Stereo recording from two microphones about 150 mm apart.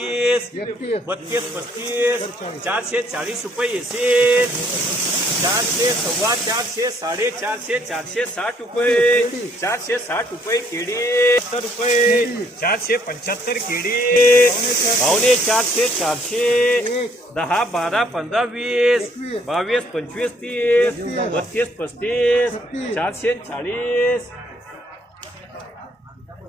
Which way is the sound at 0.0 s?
5° right (ahead or behind).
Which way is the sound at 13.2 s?
85° left.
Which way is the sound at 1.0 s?
15° right (ahead or behind).